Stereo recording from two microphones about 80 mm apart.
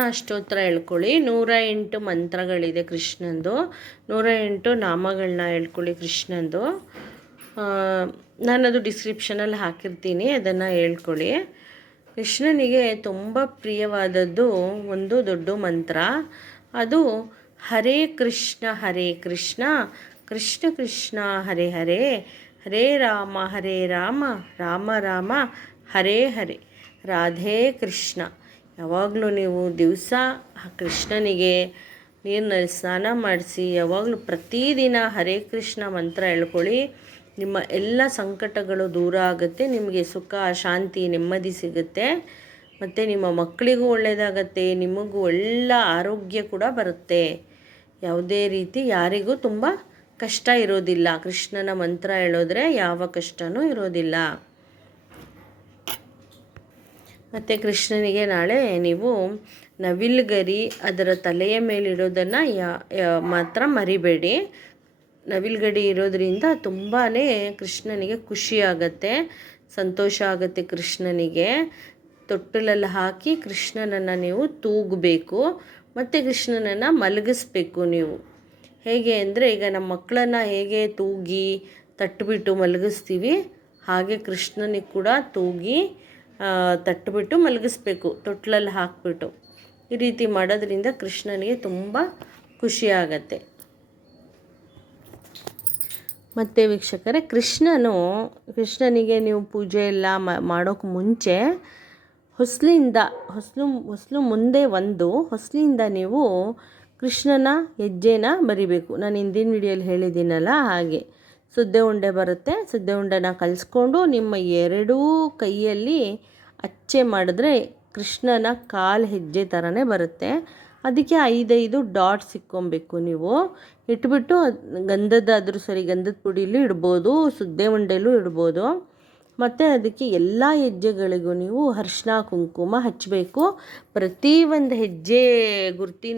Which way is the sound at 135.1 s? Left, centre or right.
Left.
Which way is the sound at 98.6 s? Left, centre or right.
Centre.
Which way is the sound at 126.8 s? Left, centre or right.
Centre.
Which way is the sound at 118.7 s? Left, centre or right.
Centre.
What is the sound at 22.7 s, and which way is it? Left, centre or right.
A woman's voice, left.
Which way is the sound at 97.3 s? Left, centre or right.
Centre.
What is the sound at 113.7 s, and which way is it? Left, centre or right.
A woman's voice, right.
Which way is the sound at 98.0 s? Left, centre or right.
Right.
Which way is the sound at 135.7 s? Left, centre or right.
Left.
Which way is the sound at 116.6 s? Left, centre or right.
Right.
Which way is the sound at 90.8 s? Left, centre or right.
Left.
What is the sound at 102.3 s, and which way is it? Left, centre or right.
A woman's voice, right.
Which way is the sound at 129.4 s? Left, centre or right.
Right.